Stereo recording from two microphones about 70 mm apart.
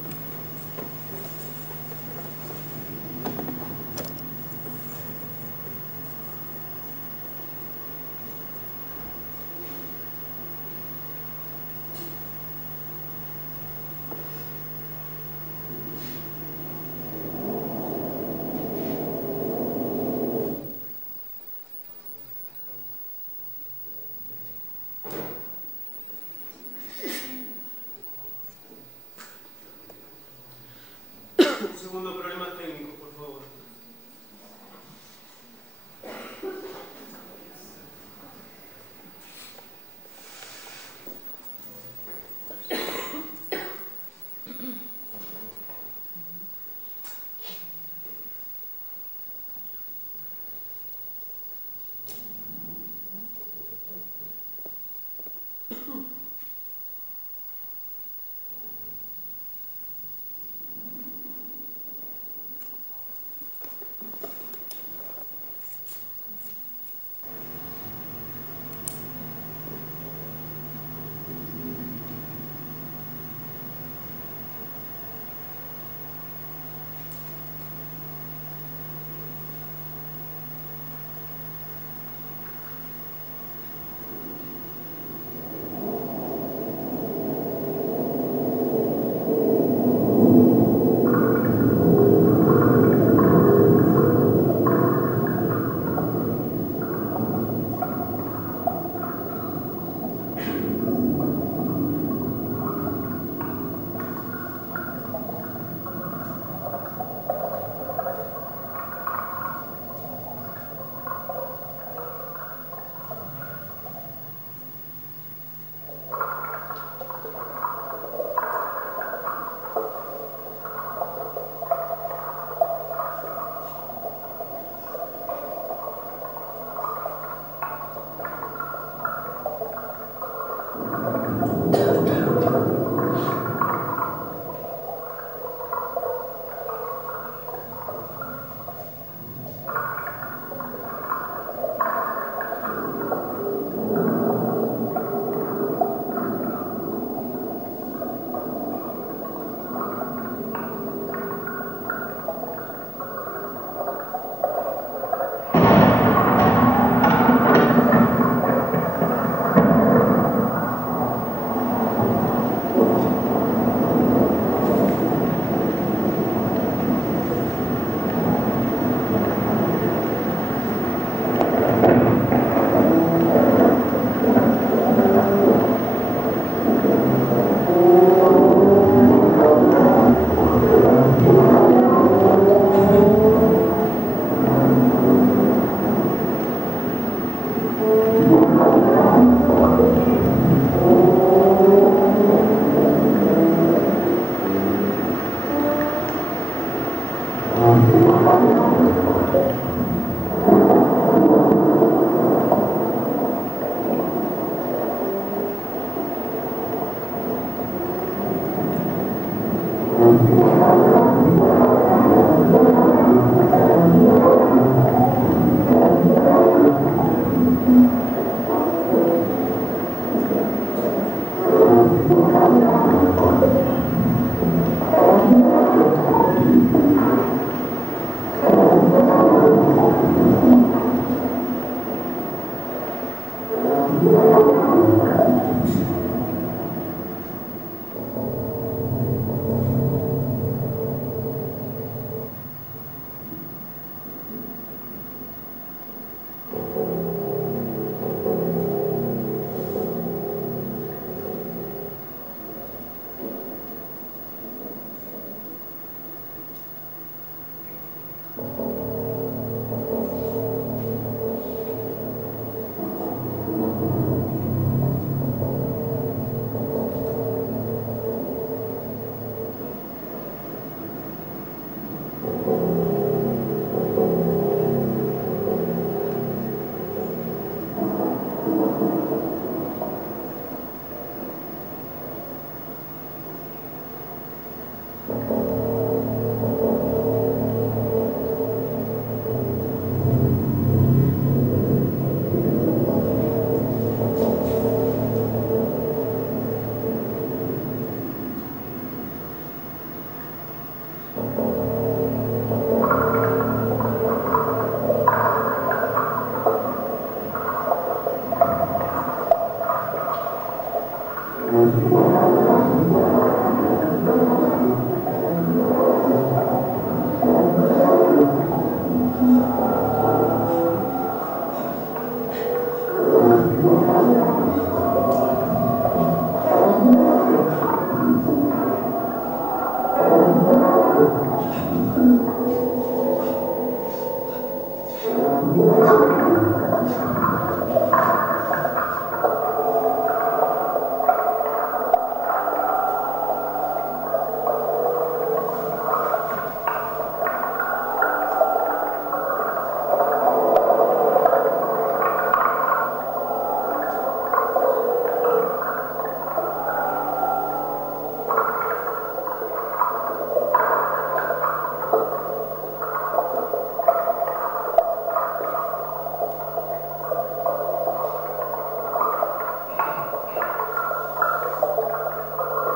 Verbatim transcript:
Segundo problema técnico, por favor.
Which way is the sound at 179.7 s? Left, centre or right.
Left.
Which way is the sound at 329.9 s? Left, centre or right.
Left.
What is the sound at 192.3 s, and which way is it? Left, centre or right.
Vehicle, left.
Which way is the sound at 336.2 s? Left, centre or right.
Left.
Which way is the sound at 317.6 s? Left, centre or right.
Left.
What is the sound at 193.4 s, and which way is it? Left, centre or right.
Vehicle, left.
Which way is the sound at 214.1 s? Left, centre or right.
Left.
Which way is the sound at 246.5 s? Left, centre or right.
Left.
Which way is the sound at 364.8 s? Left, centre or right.
Centre.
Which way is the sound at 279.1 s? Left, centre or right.
Left.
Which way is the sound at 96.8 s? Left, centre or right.
Left.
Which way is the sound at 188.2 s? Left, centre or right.
Left.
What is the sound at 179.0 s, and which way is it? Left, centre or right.
Music, left.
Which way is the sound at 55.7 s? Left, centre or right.
Left.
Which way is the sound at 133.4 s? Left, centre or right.
Left.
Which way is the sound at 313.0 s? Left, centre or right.
Left.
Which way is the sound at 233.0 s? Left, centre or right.
Left.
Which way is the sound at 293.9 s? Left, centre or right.
Left.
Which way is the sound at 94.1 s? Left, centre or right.
Left.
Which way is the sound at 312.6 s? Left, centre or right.
Left.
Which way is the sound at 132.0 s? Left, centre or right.
Centre.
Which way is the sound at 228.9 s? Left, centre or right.
Left.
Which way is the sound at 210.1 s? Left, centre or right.
Left.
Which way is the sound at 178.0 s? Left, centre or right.
Left.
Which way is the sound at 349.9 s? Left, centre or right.
Left.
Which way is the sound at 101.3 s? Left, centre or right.
Left.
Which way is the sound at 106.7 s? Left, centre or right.
Left.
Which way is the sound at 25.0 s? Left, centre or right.
Centre.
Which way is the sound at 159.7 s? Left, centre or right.
Left.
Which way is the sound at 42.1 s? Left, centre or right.
Left.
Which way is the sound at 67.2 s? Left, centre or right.
Left.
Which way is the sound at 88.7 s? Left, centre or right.
Left.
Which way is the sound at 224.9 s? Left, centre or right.
Left.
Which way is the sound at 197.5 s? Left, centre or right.
Left.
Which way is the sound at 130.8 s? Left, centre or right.
Left.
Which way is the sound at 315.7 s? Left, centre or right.
Left.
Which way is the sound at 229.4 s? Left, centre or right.
Left.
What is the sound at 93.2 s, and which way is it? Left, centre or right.
Vehicle, left.